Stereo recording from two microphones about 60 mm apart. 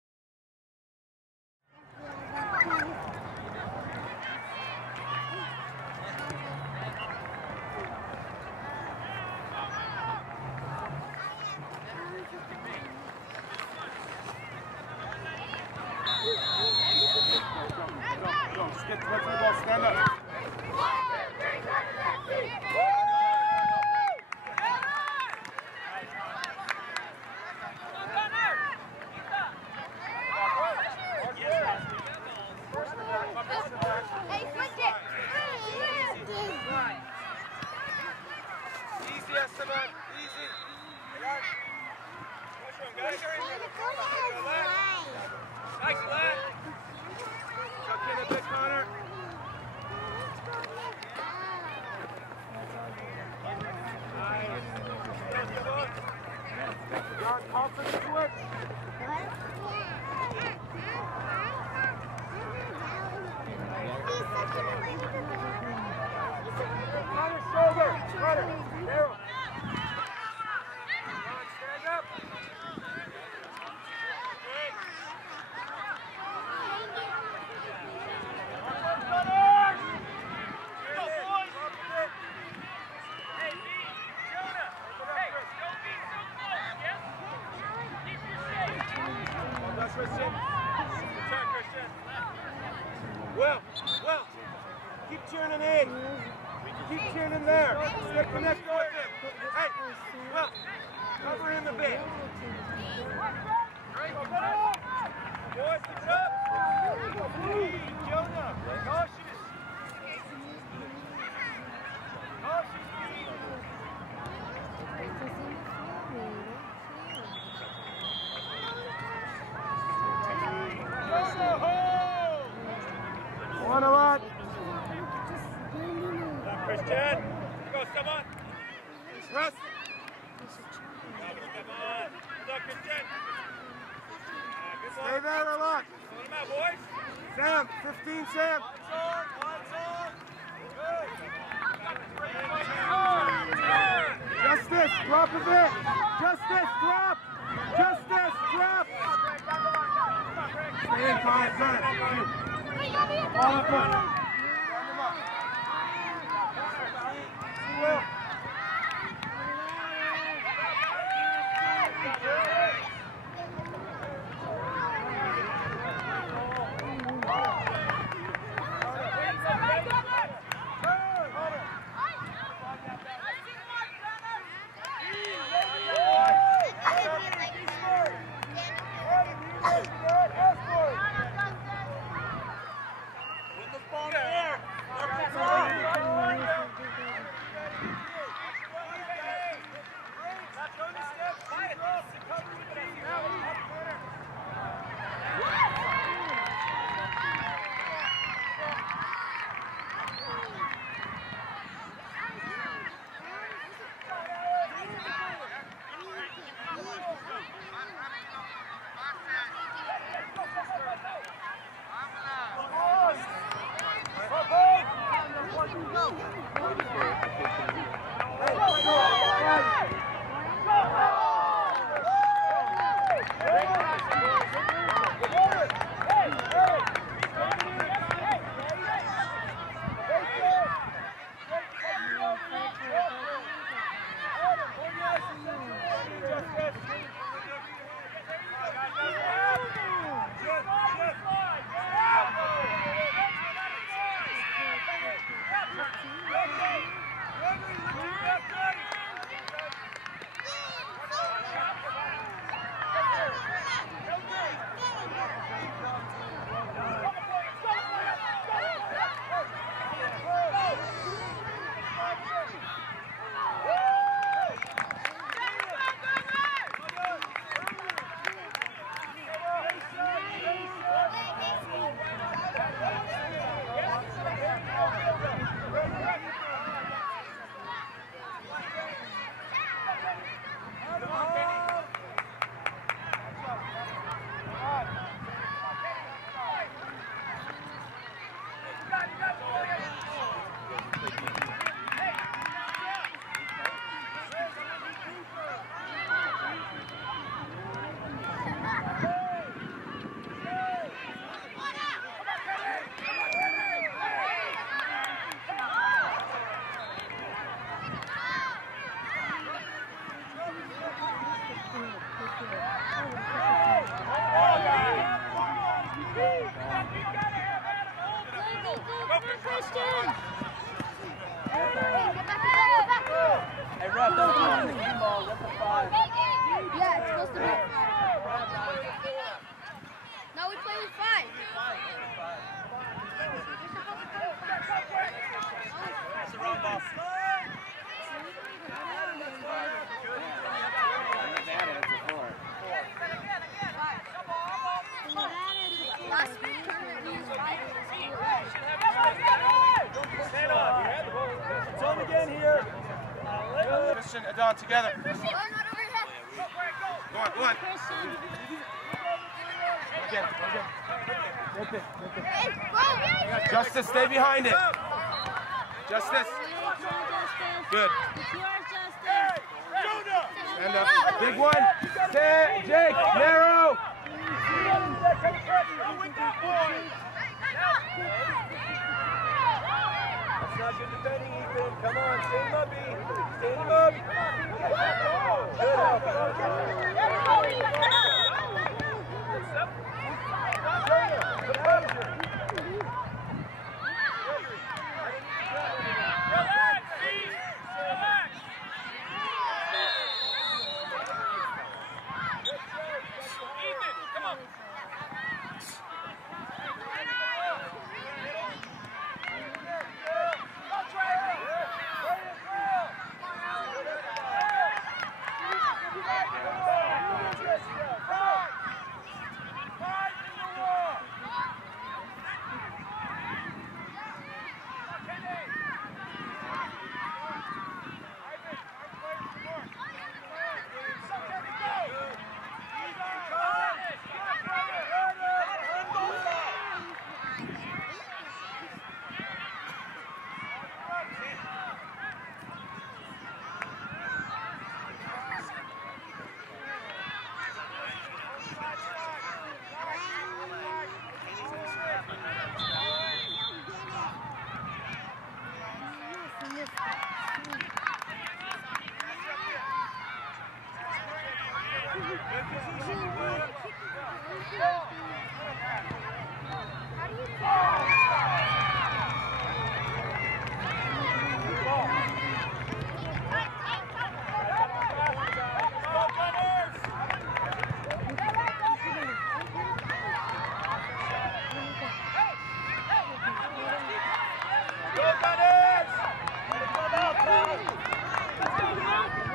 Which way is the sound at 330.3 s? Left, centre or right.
Right.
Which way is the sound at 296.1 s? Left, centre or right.
Centre.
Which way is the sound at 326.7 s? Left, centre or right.
Right.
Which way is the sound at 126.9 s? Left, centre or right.
Left.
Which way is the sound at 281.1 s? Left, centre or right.
Left.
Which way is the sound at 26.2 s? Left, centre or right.
Centre.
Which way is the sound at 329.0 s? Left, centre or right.
Right.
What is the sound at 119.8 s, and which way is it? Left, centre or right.
Run, centre.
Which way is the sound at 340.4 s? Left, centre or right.
Left.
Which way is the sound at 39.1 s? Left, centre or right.
Left.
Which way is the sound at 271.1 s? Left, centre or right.
Left.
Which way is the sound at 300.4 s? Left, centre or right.
Centre.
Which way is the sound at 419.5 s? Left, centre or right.
Left.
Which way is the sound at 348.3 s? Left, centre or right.
Left.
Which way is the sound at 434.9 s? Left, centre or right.
Left.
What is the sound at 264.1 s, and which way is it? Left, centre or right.
Run, left.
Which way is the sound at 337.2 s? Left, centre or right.
Left.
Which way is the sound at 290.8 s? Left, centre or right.
Left.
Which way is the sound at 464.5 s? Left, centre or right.
Centre.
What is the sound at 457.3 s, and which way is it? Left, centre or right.
Run, centre.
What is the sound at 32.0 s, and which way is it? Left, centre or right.
Run, left.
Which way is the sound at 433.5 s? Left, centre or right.
Left.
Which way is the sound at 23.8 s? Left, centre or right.
Left.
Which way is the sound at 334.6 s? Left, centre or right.
Left.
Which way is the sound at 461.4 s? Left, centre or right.
Left.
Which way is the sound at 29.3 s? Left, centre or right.
Left.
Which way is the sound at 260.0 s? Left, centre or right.
Left.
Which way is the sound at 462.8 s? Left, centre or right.
Left.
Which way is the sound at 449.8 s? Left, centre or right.
Left.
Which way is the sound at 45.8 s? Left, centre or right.
Left.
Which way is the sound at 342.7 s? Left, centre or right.
Left.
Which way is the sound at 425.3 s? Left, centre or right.
Centre.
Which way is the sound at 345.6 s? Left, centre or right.
Right.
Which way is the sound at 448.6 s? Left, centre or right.
Left.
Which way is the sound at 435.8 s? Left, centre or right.
Left.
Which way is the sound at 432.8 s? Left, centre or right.
Left.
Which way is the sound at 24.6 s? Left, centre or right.
Left.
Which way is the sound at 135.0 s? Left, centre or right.
Left.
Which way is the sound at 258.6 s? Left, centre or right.
Left.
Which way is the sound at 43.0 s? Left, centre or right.
Left.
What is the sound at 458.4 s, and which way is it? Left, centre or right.
Run, left.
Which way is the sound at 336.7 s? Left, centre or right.
Left.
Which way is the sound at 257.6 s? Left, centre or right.
Left.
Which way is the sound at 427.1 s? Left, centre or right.
Right.